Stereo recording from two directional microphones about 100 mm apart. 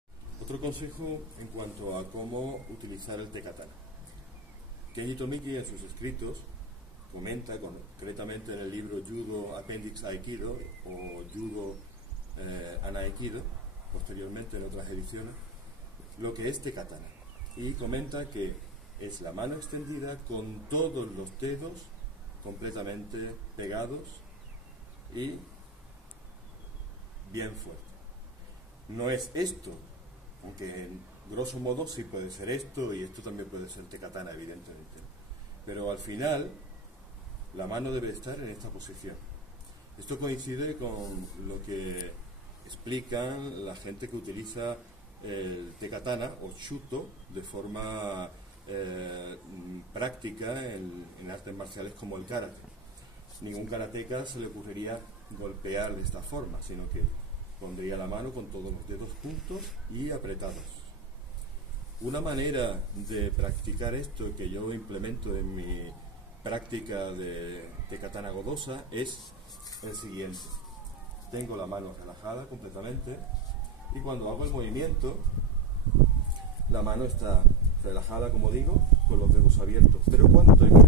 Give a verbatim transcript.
Otro consejo en cuanto a cómo utilizar el Te-Katana. Kenji Tomiki en sus escritos comenta, concretamente en el libro Judo Appendix Aikido o Judo eh, Anaikido, posteriormente en otras ediciones, lo que es Te-Katana. Y comenta que es la mano extendida con todos los dedos completamente pegados y bien fuerte. No es esto, aunque en grosso modo sí puede ser esto y esto también puede ser Te-Katana, evidentemente. Pero al final la mano debe estar en esta posición. Esto coincide con lo que explican la gente que utiliza el Te-Katana o Shuto de forma eh, práctica en, en artes marciales como el karate. Ningún karateka se le ocurriría golpear de esta forma, sino que pondría la mano con todos los dedos juntos y apretados. Una manera de practicar esto que yo implemento en mi práctica de Te-Katana Godosa es el siguiente. Tengo la mano relajada completamente y cuando hago el movimiento la mano está relajada, como digo, con los dedos abiertos, pero cuando termino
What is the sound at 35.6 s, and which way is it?
Speech, 40° right (ahead or behind).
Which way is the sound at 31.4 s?
40° right (ahead or behind).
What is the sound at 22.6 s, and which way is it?
Speech, 45° right (ahead or behind).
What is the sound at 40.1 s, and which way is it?
Speech, 40° right (ahead or behind).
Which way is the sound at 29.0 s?
40° right (ahead or behind).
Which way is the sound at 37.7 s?
40° right (ahead or behind).